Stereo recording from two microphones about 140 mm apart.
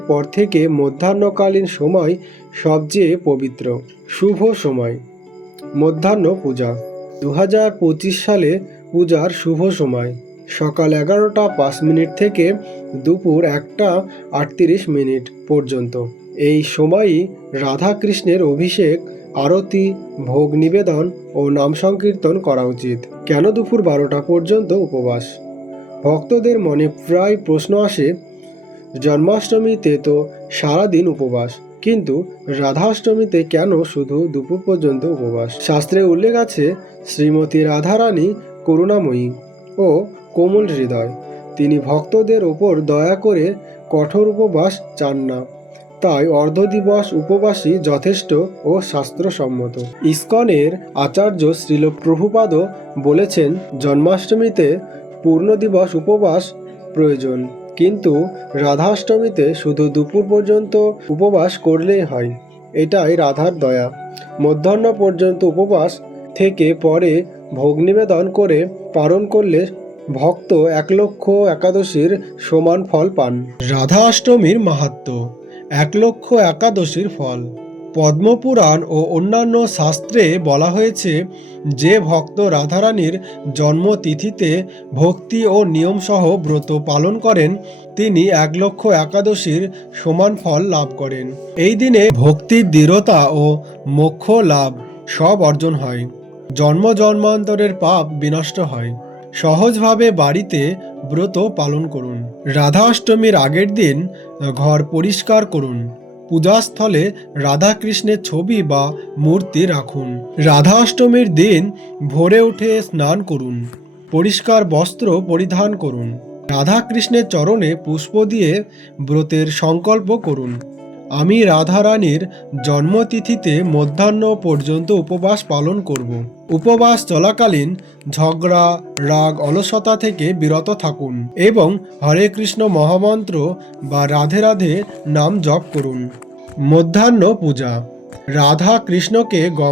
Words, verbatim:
পর থেকে মধ্যাহ্নকালীন সময় সবচেয়ে পবিত্র শুভ সময়। মধ্যাহ্ন পূজা দু হাজার পঁচিশ সালে পূজার শুভ সময় সকাল এগারোটা পাঁচ মিনিট থেকে দুপুর একটা আটত্রিশ মিনিট পর্যন্ত। এই সময়ই রাধাকৃষ্ণের অভিষেক, আরতি, ভোগ নিবেদন ও নাম সংকীর্তন করা উচিত। কেন দুপুর বারোটা পর্যন্ত উপবাস? ভক্তদের মনে প্রায় প্রশ্ন আসে, জন্মাষ্টমীতে তো সারাদিন উপবাস, কিন্তু রাধাষ্টমীতে কেন শুধু দুপুর পর্যন্ত উপবাস? শাস্ত্রে উল্লেখ আছে, শ্রীমতী রাধারানী করুণাময়ী ও কোমল হৃদয়। তিনি ভক্তদের ওপর দয়া করে কঠোর উপবাস চান না, তাই অর্ধদিবস উপবাসই যথেষ্ট ও শাস্ত্রসম্মত। ইস্কনের আচার্য শ্রীল প্রভুপাদও বলেছেন, জন্মাষ্টমীতে পূর্ণ দিবস উপবাস প্রয়োজন, কিন্তু রাধাষ্টমীতে শুধু দুপুর পর্যন্ত উপবাস করলেই হয়। এটাই রাধার দয়া। মধ্যাহ্ন পর্যন্ত উপবাস থেকে পরে ভোগ নিবেদন করে পালন করলে ভক্ত এক লক্ষ একাদশীর সমান ফল পান। রাধা অষ্টমীর মাহাত্ম্য। এক লক্ষ একাদশীর ফল। পদ্মপুরাণ ও অন্যান্য শাস্ত্রে বলা হয়েছে, যে ভক্ত রাধারানীর জন্মতিথিতে ভক্তি ও নিয়মসহ ব্রত পালন করেন তিনি এক লক্ষ একাদশীর সমান ফল লাভ করেন। এই দিনে ভক্তির দৃঢ়তা ও মোক্ষ লাভ সব অর্জন হয়। জন্ম জন্মান্তরের পাপ বিনষ্ট হয়। সহজভাবে বাড়িতে ব্রত পালন করুন। রাধা অষ্টমীর আগের দিন ঘর পরিষ্কার করুন। পূজাস্থলে রাধা কৃষ্ণের ছবি বা মূর্তি রাখুন। রাধা অষ্টমীর দিন ভোরে উঠে স্নান করুন। পরিষ্কার বস্ত্র পরিধান করুন। রাধা কৃষ্ণের চরণে পুষ্প দিয়ে ব্রতের সংকল্প করুন। আমি রাধারানীর জন্মতিথিতে মধ্যাহ্ন পর্যন্ত উপবাস পালন করব। উপবাস চলাকালীন ঝগড়া, রাগ, অলসতা থেকে বিরত থাকুন এবং হরে কৃষ্ণ মহামন্ত্র বা রাধে রাধে নাম জপ করুন। মধ্যাহ্ন পূজা। রাধা কৃষ্ণকে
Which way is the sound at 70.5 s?
45° right (ahead or behind).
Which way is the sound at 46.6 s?
60° right (ahead or behind).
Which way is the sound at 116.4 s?
55° right (ahead or behind).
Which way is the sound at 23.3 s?
60° right (ahead or behind).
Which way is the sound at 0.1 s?
55° right (ahead or behind).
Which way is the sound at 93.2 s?
50° right (ahead or behind).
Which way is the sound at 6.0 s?
55° right (ahead or behind).